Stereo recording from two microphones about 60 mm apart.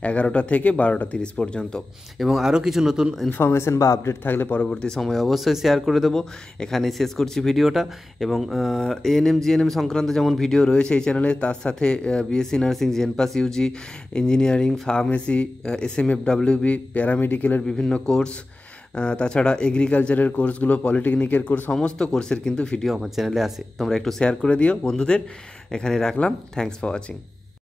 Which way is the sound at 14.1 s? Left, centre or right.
Centre.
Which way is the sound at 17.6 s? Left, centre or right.
Centre.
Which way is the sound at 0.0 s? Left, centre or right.
Left.